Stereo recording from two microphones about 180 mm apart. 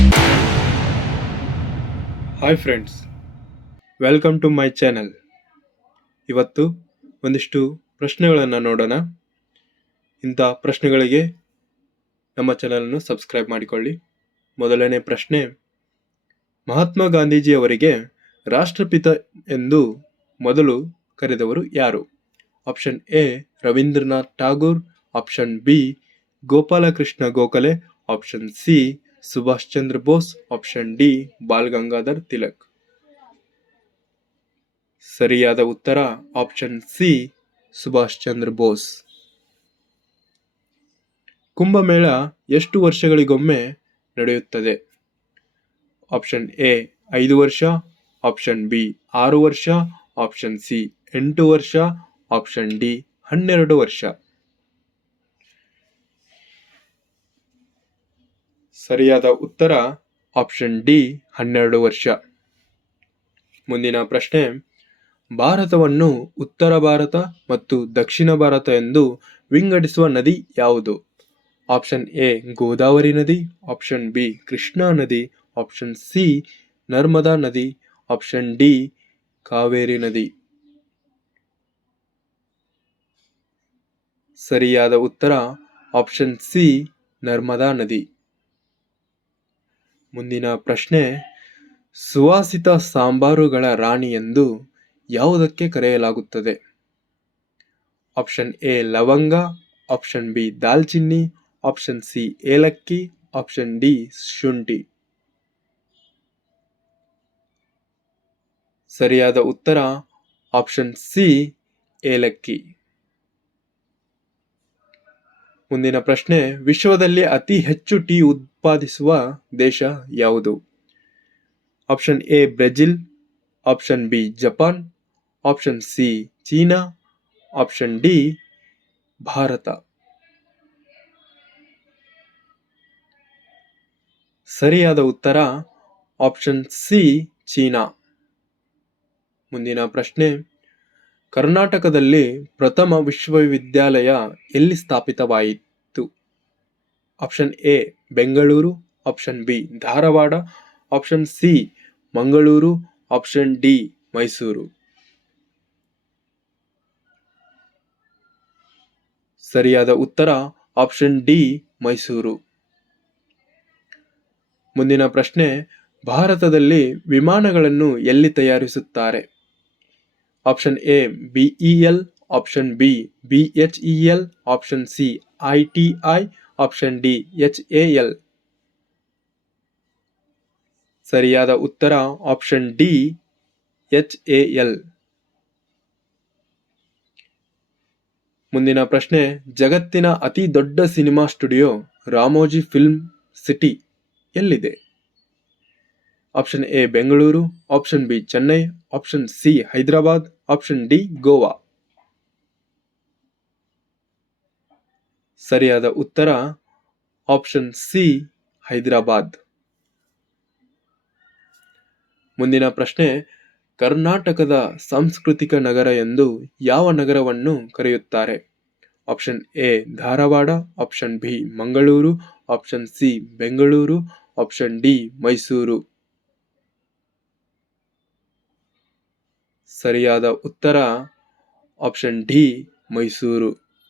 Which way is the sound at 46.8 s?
40° right (ahead or behind).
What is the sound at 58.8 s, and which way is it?
Speech, 50° right (ahead or behind).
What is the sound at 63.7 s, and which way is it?
Speech, 40° right (ahead or behind).